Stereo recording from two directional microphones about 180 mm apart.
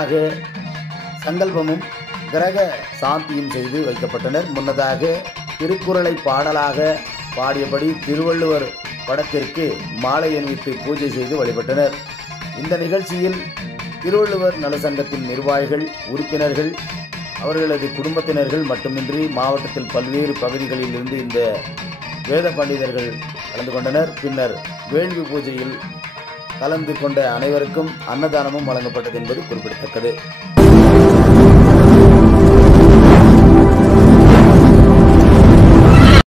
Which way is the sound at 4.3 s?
20° left (ahead or behind).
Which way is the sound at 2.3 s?
20° left (ahead or behind).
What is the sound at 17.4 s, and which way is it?
Speech, 15° left (ahead or behind).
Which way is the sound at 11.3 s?
25° left (ahead or behind).